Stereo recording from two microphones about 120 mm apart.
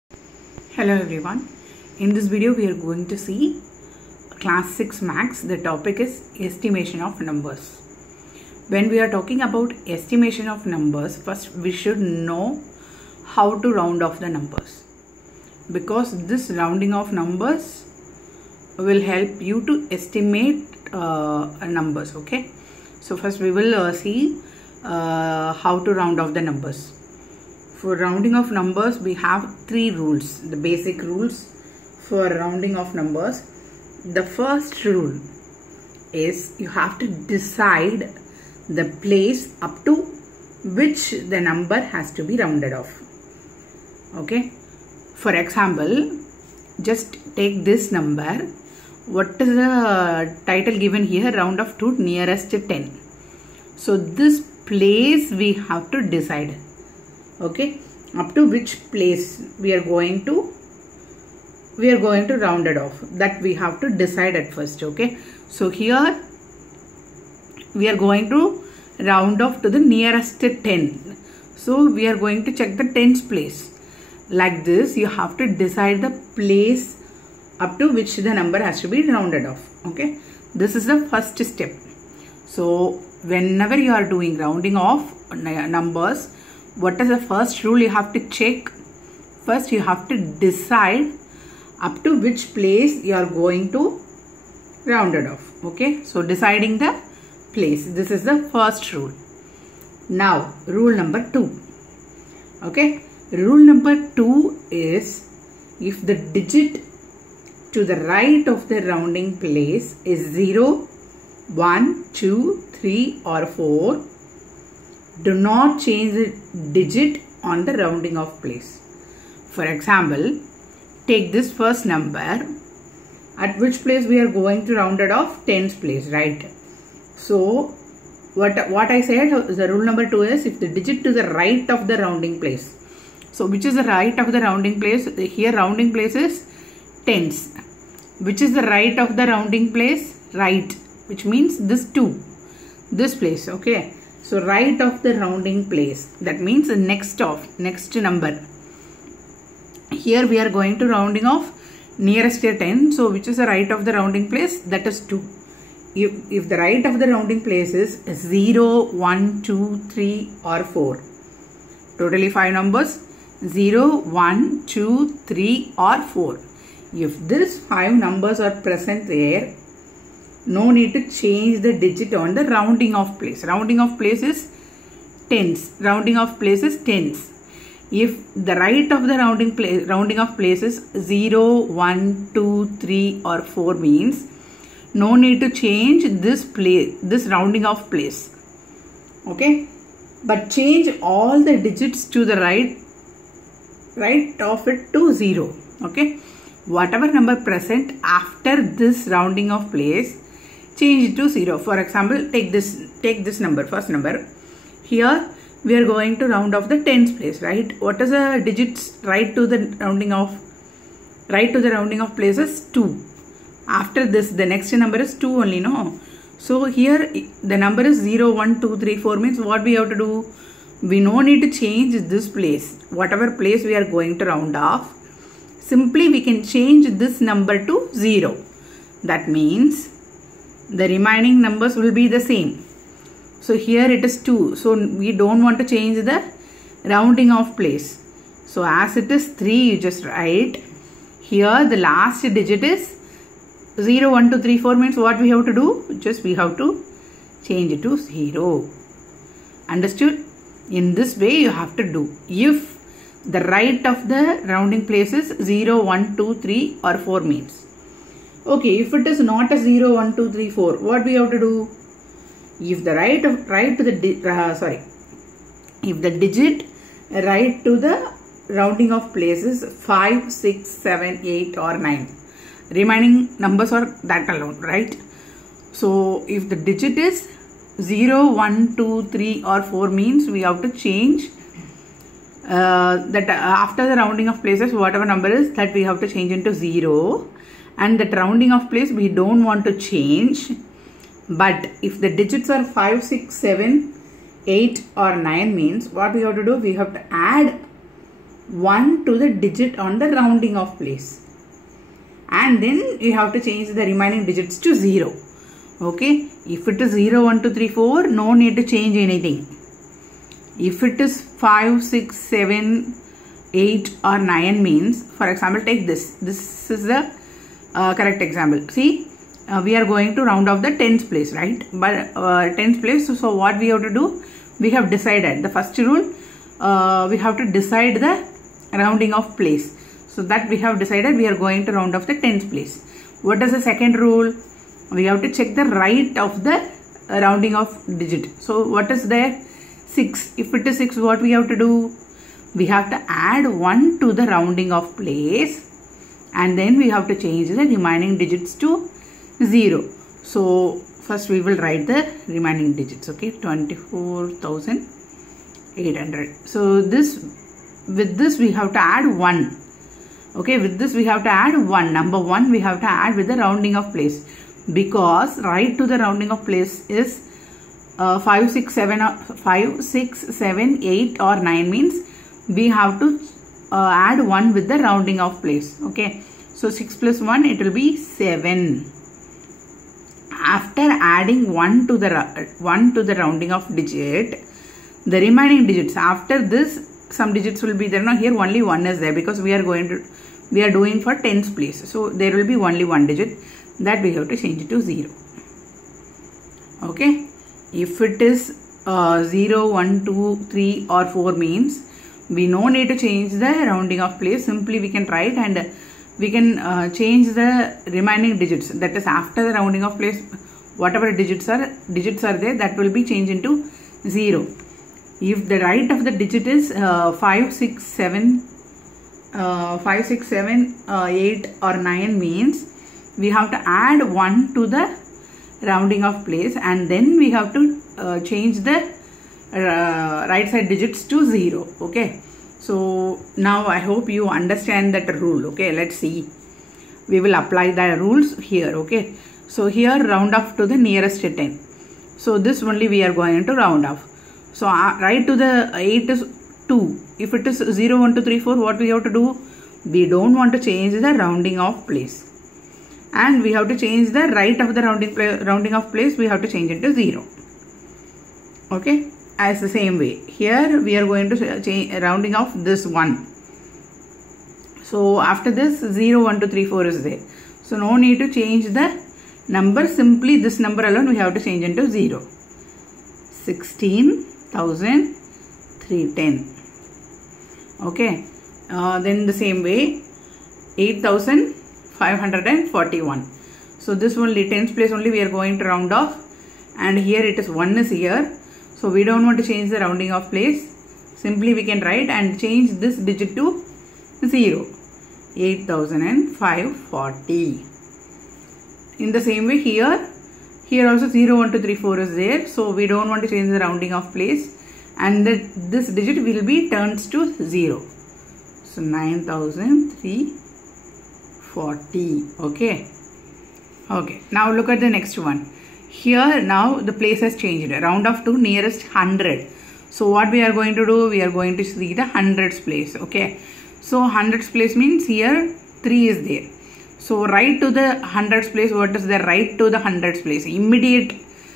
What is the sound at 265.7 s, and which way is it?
Speech, 5° right (ahead or behind).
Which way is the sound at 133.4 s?
Centre (ahead or behind).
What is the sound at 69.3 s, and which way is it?
A woman's voice, 5° left (ahead or behind).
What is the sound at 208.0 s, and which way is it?
Speech, centre (ahead or behind).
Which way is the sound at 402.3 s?
5° left (ahead or behind).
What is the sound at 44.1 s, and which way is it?
Speech, 15° right (ahead or behind).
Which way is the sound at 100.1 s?
20° right (ahead or behind).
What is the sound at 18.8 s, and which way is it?
Speech, centre (ahead or behind).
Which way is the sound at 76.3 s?
10° right (ahead or behind).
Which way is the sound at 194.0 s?
20° right (ahead or behind).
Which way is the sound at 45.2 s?
Centre (ahead or behind).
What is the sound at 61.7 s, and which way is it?
A woman's voice, 15° right (ahead or behind).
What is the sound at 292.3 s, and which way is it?
Speech, 20° right (ahead or behind).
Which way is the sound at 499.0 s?
10° left (ahead or behind).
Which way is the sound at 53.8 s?
Centre (ahead or behind).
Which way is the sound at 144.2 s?
15° right (ahead or behind).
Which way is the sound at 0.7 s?
Centre (ahead or behind).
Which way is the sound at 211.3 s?
Centre (ahead or behind).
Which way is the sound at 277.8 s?
5° left (ahead or behind).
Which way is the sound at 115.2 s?
25° right (ahead or behind).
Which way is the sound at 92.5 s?
15° right (ahead or behind).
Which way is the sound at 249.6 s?
5° left (ahead or behind).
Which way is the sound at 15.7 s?
Centre (ahead or behind).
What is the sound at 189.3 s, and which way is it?
A woman's voice, 25° right (ahead or behind).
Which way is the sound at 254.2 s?
5° left (ahead or behind).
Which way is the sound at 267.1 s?
15° right (ahead or behind).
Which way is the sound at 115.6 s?
20° right (ahead or behind).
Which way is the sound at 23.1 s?
Centre (ahead or behind).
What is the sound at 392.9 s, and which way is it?
Speech, 10° left (ahead or behind).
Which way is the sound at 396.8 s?
Centre (ahead or behind).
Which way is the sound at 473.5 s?
5° left (ahead or behind).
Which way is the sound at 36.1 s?
15° right (ahead or behind).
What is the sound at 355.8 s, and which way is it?
A woman's voice, 5° left (ahead or behind).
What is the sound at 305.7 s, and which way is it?
Speech, 5° left (ahead or behind).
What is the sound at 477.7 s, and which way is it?
Speech, 10° left (ahead or behind).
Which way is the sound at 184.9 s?
5° left (ahead or behind).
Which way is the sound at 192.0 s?
Centre (ahead or behind).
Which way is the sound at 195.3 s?
5° right (ahead or behind).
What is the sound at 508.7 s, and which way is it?
Speech, 10° left (ahead or behind).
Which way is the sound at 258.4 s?
20° right (ahead or behind).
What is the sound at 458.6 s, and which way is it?
A woman's voice, 10° left (ahead or behind).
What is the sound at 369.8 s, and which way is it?
Speech, 15° left (ahead or behind).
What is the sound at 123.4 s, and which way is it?
Speech, 20° right (ahead or behind).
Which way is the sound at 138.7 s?
5° left (ahead or behind).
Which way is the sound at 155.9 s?
15° right (ahead or behind).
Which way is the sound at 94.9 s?
15° right (ahead or behind).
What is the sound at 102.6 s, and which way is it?
Speech, 15° right (ahead or behind).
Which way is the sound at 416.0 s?
10° left (ahead or behind).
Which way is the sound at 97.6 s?
15° right (ahead or behind).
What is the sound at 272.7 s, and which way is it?
Speech, centre (ahead or behind).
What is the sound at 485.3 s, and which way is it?
A woman's voice, 5° left (ahead or behind).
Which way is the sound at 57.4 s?
20° right (ahead or behind).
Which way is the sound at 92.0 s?
20° right (ahead or behind).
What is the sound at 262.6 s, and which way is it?
A woman's voice, 20° right (ahead or behind).